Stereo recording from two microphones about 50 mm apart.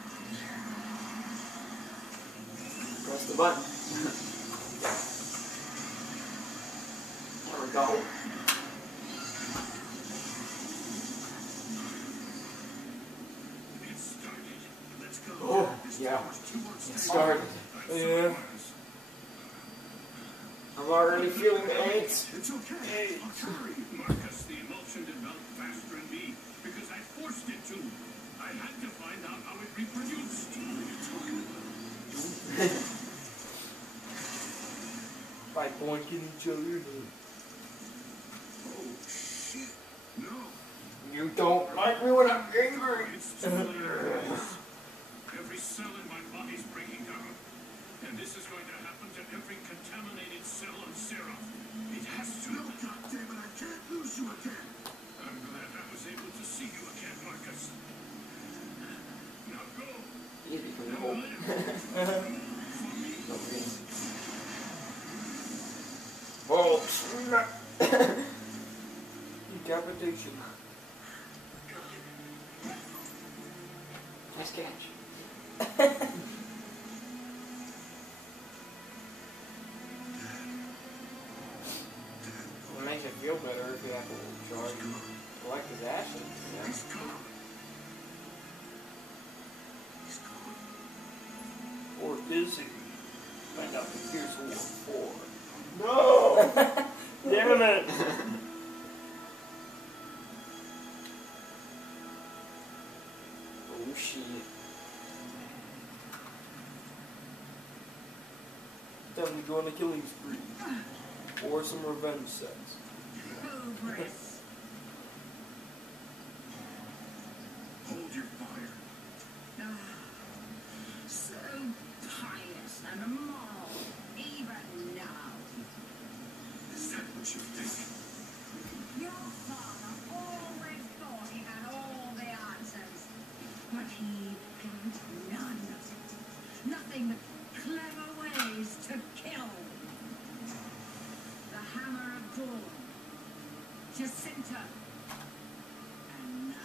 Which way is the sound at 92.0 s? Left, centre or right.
Centre.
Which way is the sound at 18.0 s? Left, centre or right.
Left.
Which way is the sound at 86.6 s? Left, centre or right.
Centre.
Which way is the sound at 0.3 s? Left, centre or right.
Centre.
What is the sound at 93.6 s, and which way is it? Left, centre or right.
Music, centre.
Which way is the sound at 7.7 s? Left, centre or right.
Centre.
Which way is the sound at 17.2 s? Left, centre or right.
Left.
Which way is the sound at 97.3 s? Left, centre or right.
Left.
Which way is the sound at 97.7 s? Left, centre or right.
Left.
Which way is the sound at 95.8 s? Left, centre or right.
Left.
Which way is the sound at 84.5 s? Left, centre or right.
Centre.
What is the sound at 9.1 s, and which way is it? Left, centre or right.
Train, centre.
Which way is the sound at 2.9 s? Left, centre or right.
Centre.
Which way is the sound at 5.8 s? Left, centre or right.
Centre.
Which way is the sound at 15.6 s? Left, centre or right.
Left.